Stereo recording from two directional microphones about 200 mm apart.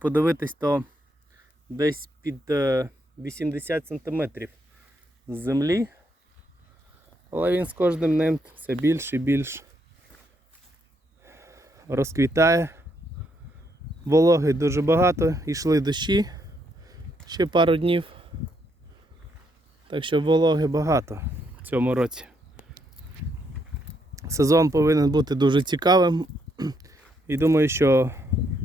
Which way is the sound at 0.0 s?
10° right (ahead or behind).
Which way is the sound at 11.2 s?
15° right (ahead or behind).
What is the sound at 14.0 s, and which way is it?
Speech, 15° right (ahead or behind).